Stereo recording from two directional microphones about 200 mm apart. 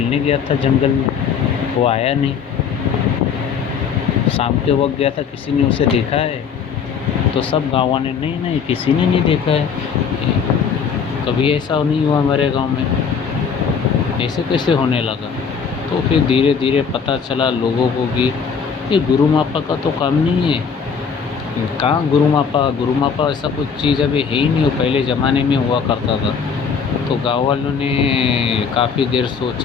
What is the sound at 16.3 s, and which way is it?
Speech, 25° left (ahead or behind).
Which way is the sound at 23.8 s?
25° left (ahead or behind).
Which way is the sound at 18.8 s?
25° left (ahead or behind).